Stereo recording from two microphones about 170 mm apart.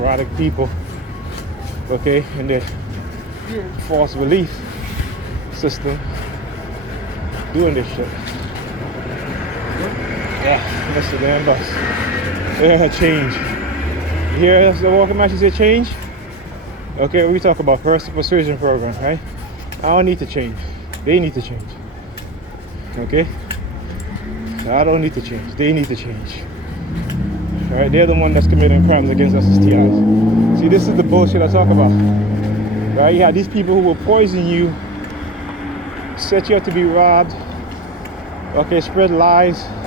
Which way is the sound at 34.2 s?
30° right (ahead or behind).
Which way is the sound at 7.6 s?
55° right (ahead or behind).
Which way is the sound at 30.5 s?
70° right (ahead or behind).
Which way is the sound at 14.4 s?
45° right (ahead or behind).